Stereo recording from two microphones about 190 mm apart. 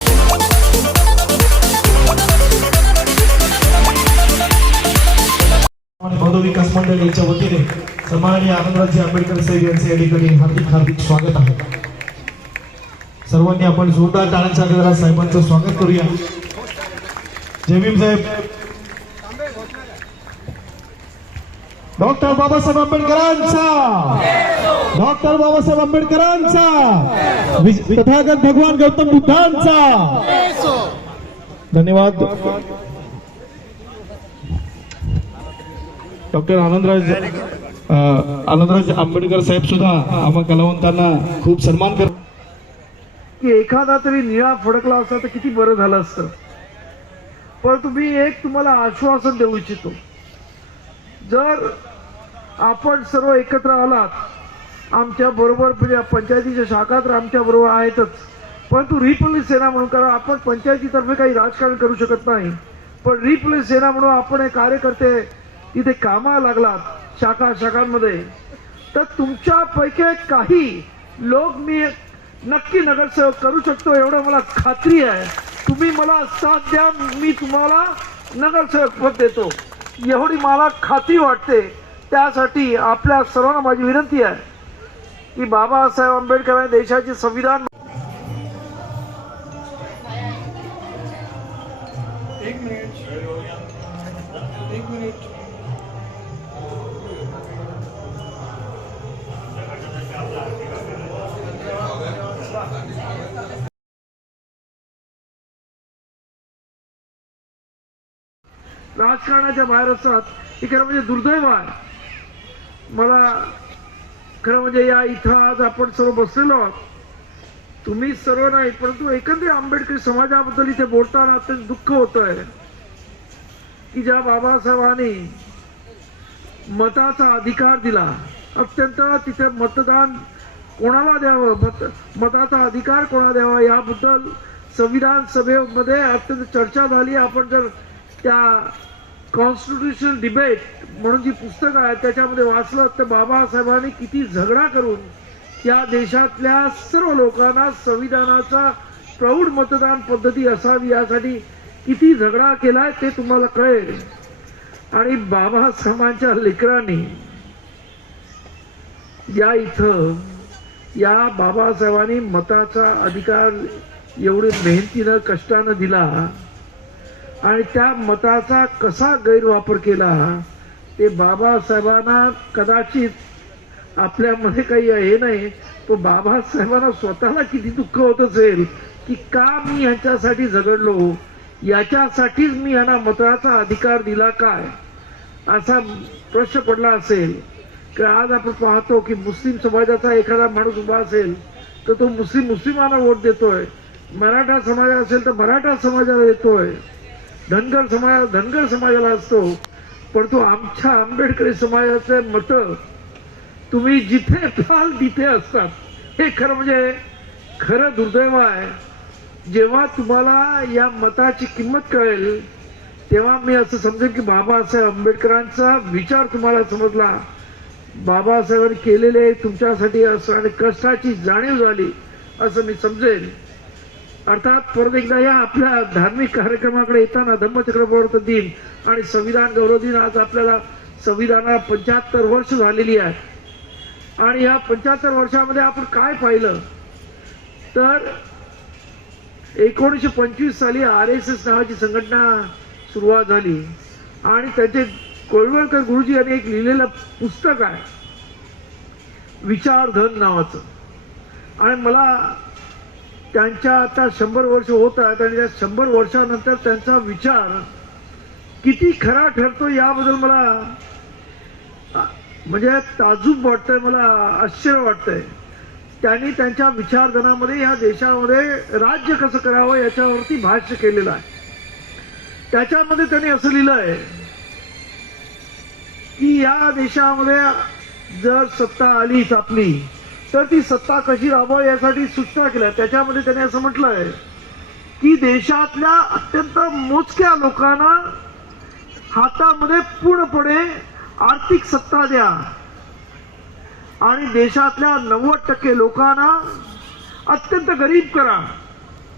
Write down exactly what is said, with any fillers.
बौद्ध विकास मंडळीच्या वतीने सन्माननीय आनंदरावजी आंबेडकर साहेब यांचे या ठिकाणी हार्दिक हार्दिक स्वागत आहे। सर्वांनी आपण जोरदार टाळ्यांच्या गजरात साहेबांचं स्वागत करूया। जय भीम साहेब। डॉक्टर बाबासाहेब आंबेडकरांचा, डॉक्टर बाबासाहेब आंबेडकरांचा, तथागत भगवान गौतम बुद्धांचा। धन्यवाद। डॉक्टर आनंदराज आनंदराज आंबेडकर साहेब सुद्धा आम्हा कलावंतांना खूप सन्मान करतात की एखादा तरी निळा फडकला असता तर किती बरं झालं असतं। परंतु मी एक तुम्हाला आश्वासन देऊ इच्छितो, जर आपण सर्व एकत्र आलात आमच्या बरोबर, पंचायतीच्या शाखा तर आमच्या बरोबर आहेतच, परंतु रिपब्लिक सेना म्हणून, कारण आपण पंचायतीतर्फे काही राजकारण करू शकत नाही, पण रिपब्लिक सेना म्हणून आपण हे कार्यकर्ते इथे कामाला लागलात शाखा शाखांमध्ये, तर तुमच्यापैकी काही लोक मी नक्की नगरसेवक करू शकतो एवढं मला खात्री आहे। तुम्ही मला साथ द्या, मी तुम्हाला नगरसेवक पद देतो एवढी मला खात्री वाटते। त्यासाठी आपल्या सर्वांना माझी विनंती आहे की बाबासाहेब आंबेडकरांनी देशाचे संविधान एक मिनिट एक मिनिट राजकारणाच्या बाहेर असतात, हे खरं म्हणजे दुर्दैव आहे। मला खरं म्हणजे या इथं आज आपण सर्व बसलेलो आहोत, तुम्ही सर्व नाही परंतु एकंदरीत आंबेडकरी समाजाबद्दल इथे बोलताना अत्यंत दुःख होत आहे की ज्या बाबासाहेबांनी मताचा अधिकार दिला, अत्यंत तिथे मतदान कोणाला द्यावं, मत मताचा अधिकार कोणाला द्यावा याबद्दल संविधान सभेमध्ये अत्यंत चर्चा झाली। आपण जर त्या कॉन्स्टिट्यूशन डिबेट म्हणून जी पुस्तक आहे त्याच्यामध्ये वाचलं तर बाबासाहेबांनी किती झगडा करून या देशातल्या सर्व लोकांना संविधानाचा प्रौढ मतदान पद्धती असावी यासाठी किती झगडा केलाय ते तुम्हाला कळेल। आणि बाबासाहेबांच्या लेकरांनी या इथं या बाबासाहेबांनी मताचा अधिकार एवढे मेहनतीनं कष्टानं दिला आणि त्या मताचा कसा गैरवापर केला ते बाबासाहेबांना कदाचित आपल्यामध्ये काही हे नाही, तो बाबासाहेबांना स्वतःला किती दुःख होत असेल की का मी ह्याच्यासाठी झगडलो, याच्यासाठीच मी यांना मताचा अधिकार दिला काय, असा प्रश्न पडला असेल। की आज आपण पाहतो की मुस्लिम समाजाचा एखादा माणूस उभा असेल तर तो मुस्लिम मुस्लिमांना वोट देतोय, मराठा समाज असेल तर मराठा समाजाला देतोय, धनगर समाज धनगर समाजाला असतो, परंतु आमच्या आंबेडकरी समाजाचे मत तुम्ही जिथे फाल तिथे असतात। हे खरं म्हणजे खरं दुर्दैव आहे। जेव्हा तुम्हाला या मताची किंमत कळेल तेव्हा मी असं समजेन की बाबासाहेब आंबेडकरांचा विचार तुम्हाला समजला, बाबासाहेबांनी केलेले तुमच्यासाठी असं आणि कष्टाची जाणीव झाली असं मी समजेन। अर्थात परत एकदा या आपल्या धार्मिक कार्यक्रमाकडे येताना धम्मचक्र प्रवर्तन दिन आणि संविधान गौरव दिन, आज आपल्याला संविधानाला पंच्याहत्तर वर्ष झालेली आहे आणि या पंच्याहत्तर वर्षामध्ये आपण काय पाहिलं तर एकोणीसशे पंचवीस साली आर एस एस नावाची संघटना सुरुवात झाली आणि त्याचे कोळवळकर गुरुजी यांनी एक लिहिलेलं पुस्तक आहे विचारधन नावाचं, आणि मला त्यांच्या आता शंभर वर्ष होत आहेत आणि त्या शंभर वर्षानंतर त्यांचा विचार किती खरा ठरतो याबद्दल मला म्हणजे ताजुब वाटतंय, मला आश्चर्य वाटतंय। त्यांनी त्यांच्या विचारधनामध्ये या देशामध्ये राज्य कसं करावं याच्यावरती भाष्य केलेलं आहे। त्याच्यामध्ये त्यांनी असं लिहिलं आहे की या देशामध्ये जर सत्ता आलीच आपली तर ती सत्ता कशी राबवावी यासाठी सूचना केल्या। त्याच्यामध्ये त्याने असं म्हटलं आहे की देशातल्या अत्यंत मोजक्या लोकांना हातामध्ये पूर्णपणे आर्थिक सत्ता द्या आणि देशातल्या नव्वद टक्के लोकांना अत्यंत गरीब करा।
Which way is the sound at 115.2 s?
55° left (ahead or behind).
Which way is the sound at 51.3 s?
50° left (ahead or behind).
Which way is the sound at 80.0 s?
5° left (ahead or behind).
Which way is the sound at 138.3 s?
55° left (ahead or behind).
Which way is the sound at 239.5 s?
60° left (ahead or behind).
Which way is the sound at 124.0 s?
50° left (ahead or behind).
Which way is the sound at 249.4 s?
55° left (ahead or behind).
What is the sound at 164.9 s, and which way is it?
A man's voice, 55° left (ahead or behind).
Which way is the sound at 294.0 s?
55° left (ahead or behind).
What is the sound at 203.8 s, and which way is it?
A man's voice, 55° left (ahead or behind).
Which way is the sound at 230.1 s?
55° left (ahead or behind).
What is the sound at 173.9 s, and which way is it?
A man's voice, 55° left (ahead or behind).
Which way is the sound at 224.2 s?
55° left (ahead or behind).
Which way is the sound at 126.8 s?
50° left (ahead or behind).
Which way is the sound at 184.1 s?
55° left (ahead or behind).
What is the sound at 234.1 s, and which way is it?
A man's voice, 55° left (ahead or behind).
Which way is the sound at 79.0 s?
25° left (ahead or behind).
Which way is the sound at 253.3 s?
55° left (ahead or behind).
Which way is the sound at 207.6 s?
50° left (ahead or behind).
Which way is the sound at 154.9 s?
50° left (ahead or behind).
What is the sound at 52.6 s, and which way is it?
A man's voice, 50° left (ahead or behind).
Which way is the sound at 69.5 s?
45° left (ahead or behind).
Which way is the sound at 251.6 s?
50° left (ahead or behind).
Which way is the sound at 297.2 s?
60° left (ahead or behind).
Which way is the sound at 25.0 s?
40° right (ahead or behind).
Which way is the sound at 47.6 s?
50° left (ahead or behind).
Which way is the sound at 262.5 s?
55° left (ahead or behind).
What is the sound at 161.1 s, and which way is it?
Speech, 50° left (ahead or behind).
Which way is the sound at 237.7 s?
55° left (ahead or behind).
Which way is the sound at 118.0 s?
55° left (ahead or behind).